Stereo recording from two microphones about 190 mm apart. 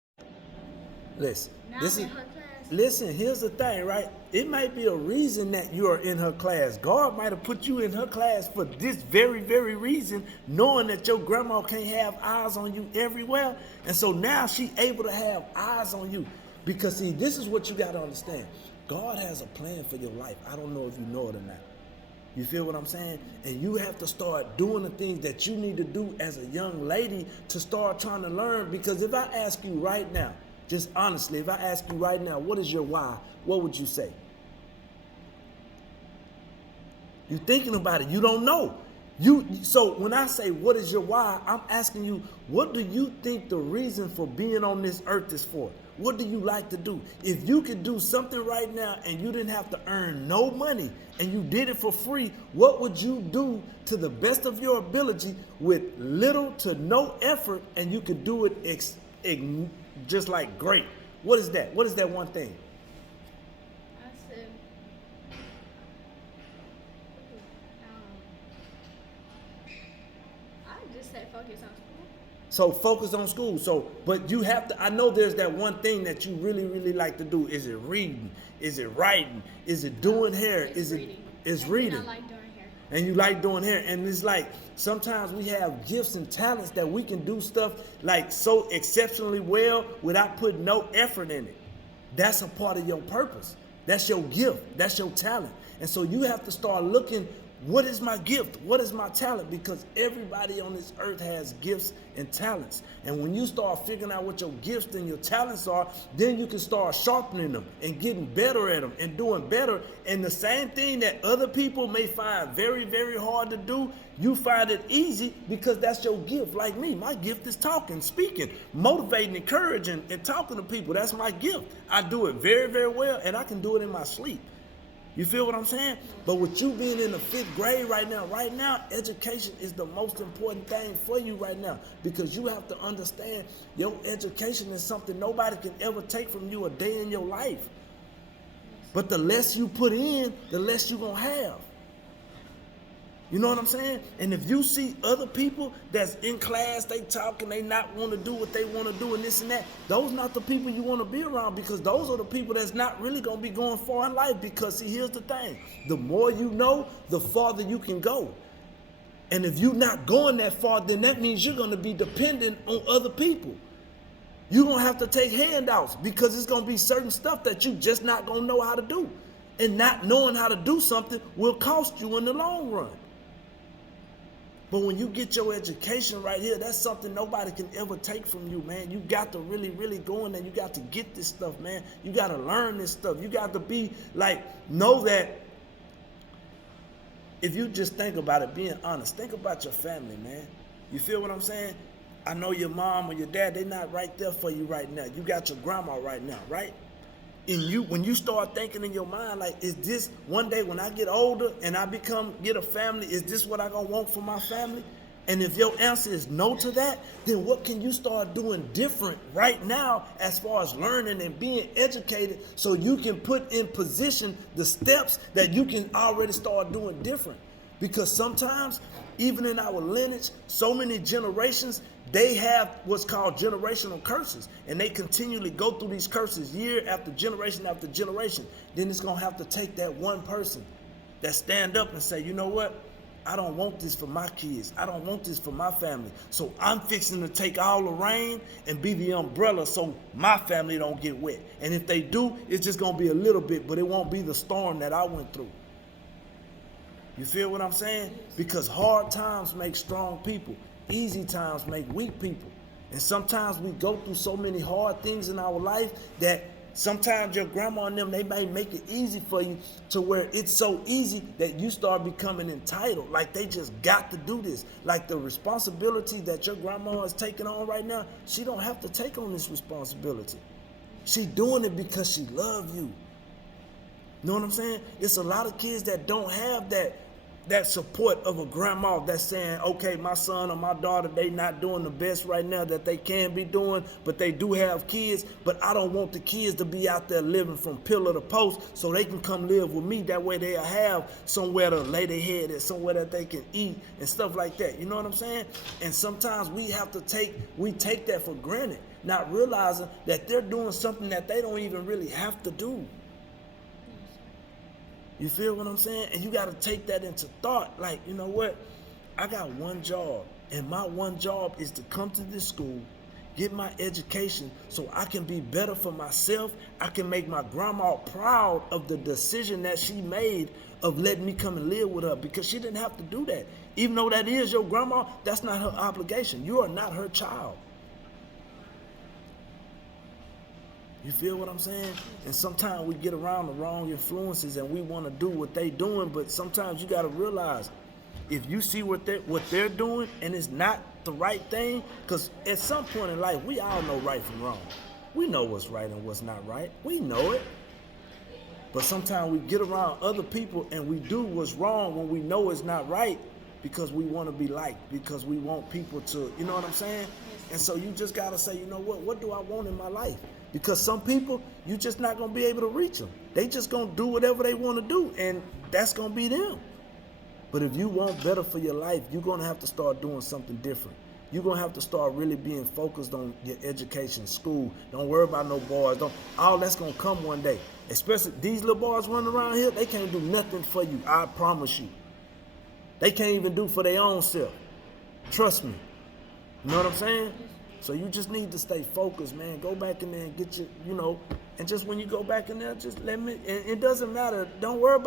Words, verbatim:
Listen, now this is, listen, here's the thing, right? It might be a reason that you are in her class. God might have put you in her class for this very, very reason, knowing that your grandma can't have eyes on you everywhere. And so now she's able to have eyes on you. Because, see, this is what you got to understand. God has a plan for your life. I don't know if you know it or not. You feel what I'm saying? And you have to start doing the things that you need to do as a young lady to start trying to learn. Because if I ask you right now, just honestly, if I ask you right now, what is your why? What would you say? You're thinking about it. You don't know. You so when I say, what is your why? I'm asking you, what do you think the reason for being on this earth is for? What do you like to do? If you could do something right now and you didn't have to earn no money and you did it for free, what would you do to the best of your ability with little to no effort, and you could do it ex- ex- just like great? What is that? What is that one thing? I said, um, I just said focus on school. So focus on school. So, but you have to, I know there's that one thing that you really, really like to do. Is it reading? Is it writing? Is it doing hair? It's is reading. it, it's reading. I like doing hair. And you like doing hair. And it's like, sometimes we have gifts and talents that we can do stuff like so exceptionally well without putting no effort in it. That's a part of your purpose. That's your gift. That's your talent. And so you have to start looking, what is my gift? What is my talent? Because everybody on this earth has gifts and talents. And when you start figuring out what your gifts and your talents are, then you can start sharpening them and getting better at them and doing better. And the same thing that other people may find very, very hard to do, you find it easy because that's your gift. Like me, my gift is talking, speaking, motivating, encouraging, and talking to people. That's my gift. I do it very, very well, and I can do it in my sleep. You feel what I'm saying? But with you being in the fifth grade right now, right now, education is the most important thing for you right now, because you have to understand your education is something nobody can ever take from you a day in your life. But the less you put in, the less you're going to have. You know what I'm saying? And if you see other people that's in class, they talking, they not want to do what they want to do and this and that, those not the people you want to be around, because those are the people that's not really going to be going far in life. Because see, here's the thing. The more you know, the farther you can go. And if you're not going that far, then that means you're going to be dependent on other people. You're going to have to take handouts, because it's going to be certain stuff that you just not going to know how to do. And not knowing how to do something will cost you in the long run. But when you get your education right here, that's something nobody can ever take from you, man. You got to really, really go in there. You got to get this stuff, man. You got to learn this stuff. You got to be like, know that if you just think about it, being honest, think about your family, man. You feel what I'm saying? I know your mom or your dad, they're not right there for you right now. You got your grandma right now, right? And you, when you start thinking in your mind, like, is this one day when I get older and I become, get a family, is this what I gonna want for my family? And if your answer is no to that, then what can you start doing different right now as far as learning and being educated so you can put in position the steps that you can already start doing different? Because sometimes, even in our lineage, so many generations, they have what's called generational curses. And they continually go through these curses year after generation after generation. Then it's going to have to take that one person that stand up and say, you know what? I don't want this for my kids. I don't want this for my family. So I'm fixing to take all the rain and be the umbrella so my family don't get wet. And if they do, it's just going to be a little bit, but it won't be the storm that I went through. You feel what I'm saying? Because hard times make strong people. Easy times make weak people. And sometimes we go through so many hard things in our life that sometimes your grandma and them, they may make it easy for you to where it's so easy that you start becoming entitled. Like they just got to do this. Like the responsibility that your grandma is taking on right now, she don't have to take on this responsibility. She doing it because she love you. You know what I'm saying? It's a lot of kids that don't have that that support of a grandma that's saying, okay, my son or my daughter, they not doing the best right now that they can be doing, but they do have kids, but I don't want the kids to be out there living from pillar to post so they can come live with me. That way they'll have somewhere to lay their head at, somewhere that they can eat and stuff like that. You know what I'm saying? And sometimes we have to take, we take that for granted, not realizing that they're doing something that they don't even really have to do. You feel what I'm saying? And you got to take that into thought. Like, you know what? I got one job, and my one job is to come to this school, get my education so I can be better for myself. I can make my grandma proud of the decision that she made of letting me come and live with her, because she didn't have to do that. Even though that is your grandma, that's not her obligation. You are not her child. You feel what I'm saying? And sometimes we get around the wrong influences and we want to do what they doing, but sometimes you got to realize if you see what they're, what they're doing and it's not the right thing, because at some point in life, we all know right from wrong. We know what's right and what's not right. We know it. But sometimes we get around other people and we do what's wrong when we know it's not right because we want to be liked, because we want people to, you know what I'm saying? And so you just got to say, you know what, what do I want in my life? Because some people, you're just not going to be able to reach them. They just going to do whatever they want to do, and that's going to be them. But if you want better for your life, you're going to have to start doing something different. You're going to have to start really being focused on your education, school. Don't worry about no boys. Don't, all that's going to come one day. Especially these little boys running around here, they can't do nothing for you, I promise you. They can't even do for their own self. Trust me. You know what I'm saying? So you just need to stay focused, man. Go back in there and get your, you know, and just when you go back in there, just let me, and it doesn't matter. Don't worry about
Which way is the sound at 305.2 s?
15° left (ahead or behind).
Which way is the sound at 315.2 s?
20° left (ahead or behind).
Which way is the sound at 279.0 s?
15° left (ahead or behind).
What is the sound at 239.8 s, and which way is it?
A man's voice, 10° left (ahead or behind).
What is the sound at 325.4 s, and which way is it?
A man's voice, 15° left (ahead or behind).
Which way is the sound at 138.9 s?
15° left (ahead or behind).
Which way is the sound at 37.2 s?
20° left (ahead or behind).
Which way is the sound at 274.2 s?
20° left (ahead or behind).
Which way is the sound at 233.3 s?
20° left (ahead or behind).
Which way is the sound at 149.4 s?
20° left (ahead or behind).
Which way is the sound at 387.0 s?
10° left (ahead or behind).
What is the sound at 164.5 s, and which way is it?
Speech, 20° left (ahead or behind).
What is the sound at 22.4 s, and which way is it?
A man's voice, 20° left (ahead or behind).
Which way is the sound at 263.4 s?
15° right (ahead or behind).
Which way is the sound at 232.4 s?
15° left (ahead or behind).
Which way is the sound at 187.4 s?
15° left (ahead or behind).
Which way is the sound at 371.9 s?
15° left (ahead or behind).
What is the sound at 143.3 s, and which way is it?
Music, 15° left (ahead or behind).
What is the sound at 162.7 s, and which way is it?
Speech, 25° left (ahead or behind).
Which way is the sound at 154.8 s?
15° left (ahead or behind).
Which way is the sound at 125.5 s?
15° left (ahead or behind).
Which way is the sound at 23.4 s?
20° left (ahead or behind).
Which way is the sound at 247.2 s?
15° left (ahead or behind).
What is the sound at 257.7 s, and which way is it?
A man's voice, 15° left (ahead or behind).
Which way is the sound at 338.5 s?
10° left (ahead or behind).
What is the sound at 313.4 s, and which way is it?
A man's voice, 10° left (ahead or behind).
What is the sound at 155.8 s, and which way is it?
Speech, 20° left (ahead or behind).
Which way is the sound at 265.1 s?
20° left (ahead or behind).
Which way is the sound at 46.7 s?
20° left (ahead or behind).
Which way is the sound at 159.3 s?
20° left (ahead or behind).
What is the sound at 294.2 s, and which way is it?
A man's voice, 15° left (ahead or behind).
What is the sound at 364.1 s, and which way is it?
Speech, 15° left (ahead or behind).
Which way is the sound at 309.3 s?
15° left (ahead or behind).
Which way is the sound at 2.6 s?
15° left (ahead or behind).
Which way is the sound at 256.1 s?
15° left (ahead or behind).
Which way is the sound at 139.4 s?
20° left (ahead or behind).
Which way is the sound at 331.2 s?
15° left (ahead or behind).